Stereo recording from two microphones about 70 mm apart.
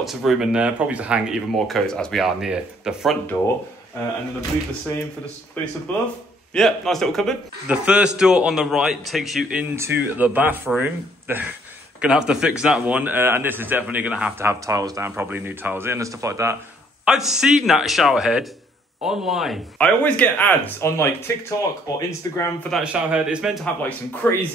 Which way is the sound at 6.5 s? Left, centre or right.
Centre.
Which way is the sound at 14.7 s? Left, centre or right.
Right.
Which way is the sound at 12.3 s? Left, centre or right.
Centre.